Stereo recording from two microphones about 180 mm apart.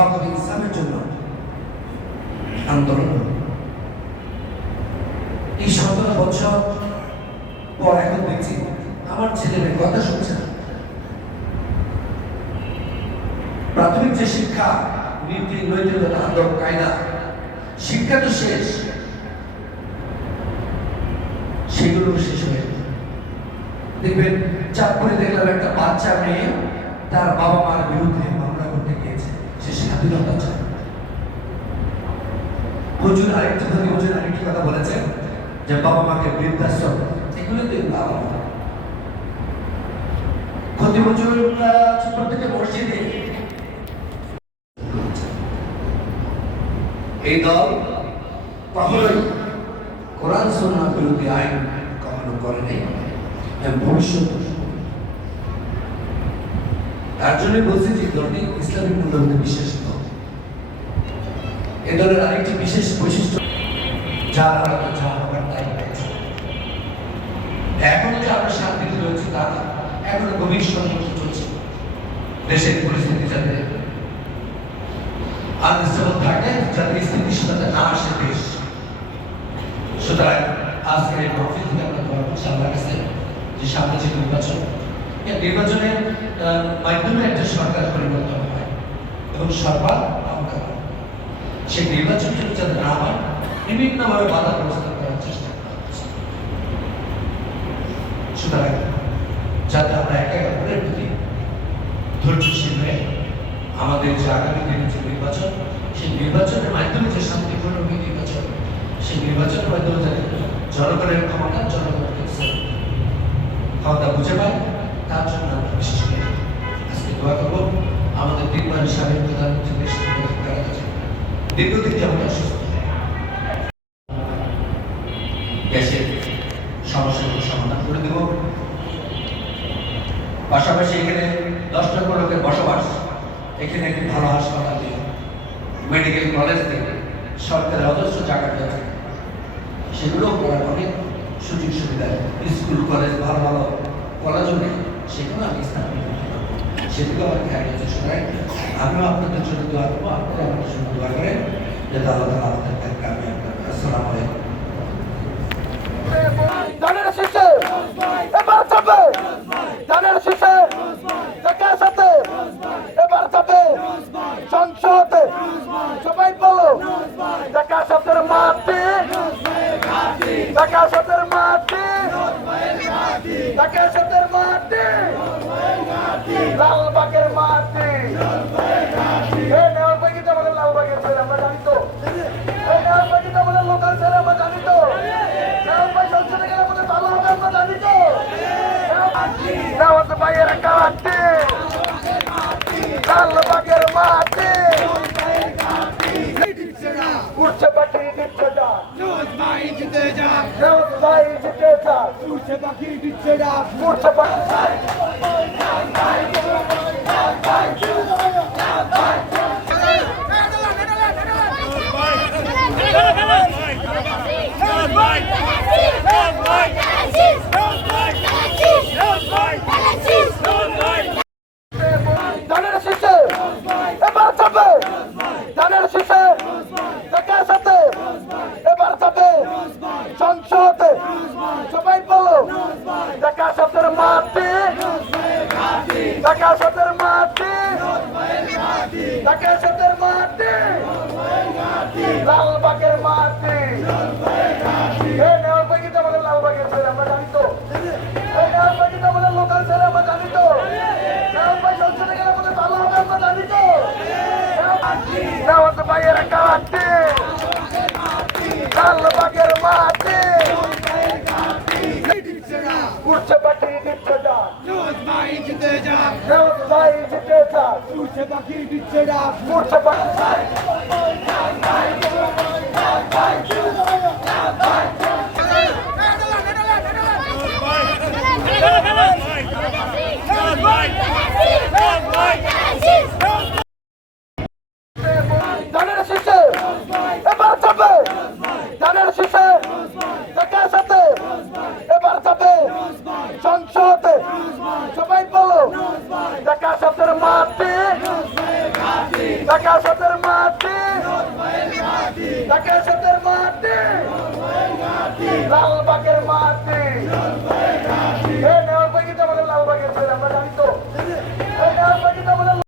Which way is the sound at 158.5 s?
15° right (ahead or behind).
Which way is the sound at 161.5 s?
25° right (ahead or behind).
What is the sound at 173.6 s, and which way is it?
Music, 45° right (ahead or behind).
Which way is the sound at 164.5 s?
20° right (ahead or behind).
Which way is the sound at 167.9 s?
5° left (ahead or behind).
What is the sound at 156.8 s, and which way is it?
Battle cry, 5° right (ahead or behind).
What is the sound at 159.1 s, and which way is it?
Crowd, 25° right (ahead or behind).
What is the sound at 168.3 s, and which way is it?
Music, centre (ahead or behind).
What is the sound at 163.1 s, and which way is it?
Battle cry, 35° right (ahead or behind).